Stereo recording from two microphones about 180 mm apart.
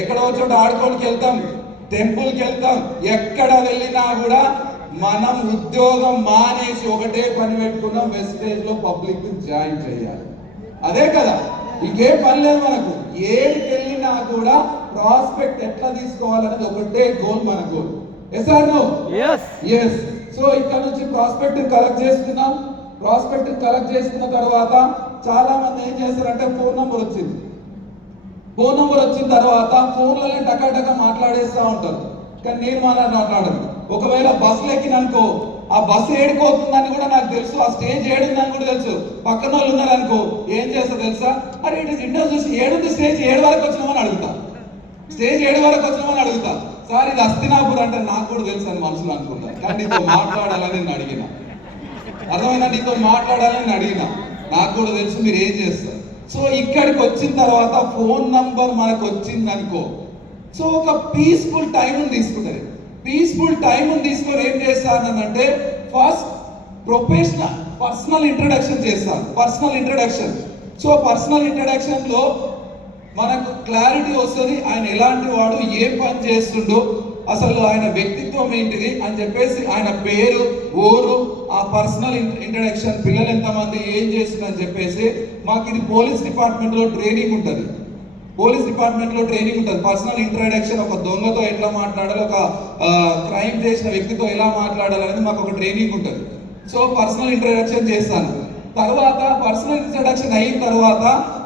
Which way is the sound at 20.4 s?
70° right (ahead or behind).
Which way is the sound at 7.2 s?
65° right (ahead or behind).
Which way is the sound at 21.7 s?
65° right (ahead or behind).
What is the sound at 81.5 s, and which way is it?
A man's voice, 70° right (ahead or behind).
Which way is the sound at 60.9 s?
70° right (ahead or behind).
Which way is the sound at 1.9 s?
75° right (ahead or behind).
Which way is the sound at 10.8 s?
65° right (ahead or behind).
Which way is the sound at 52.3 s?
70° right (ahead or behind).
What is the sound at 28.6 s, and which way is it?
A man's voice, 65° right (ahead or behind).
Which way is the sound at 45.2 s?
65° right (ahead or behind).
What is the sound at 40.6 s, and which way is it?
A woman's voice, 65° right (ahead or behind).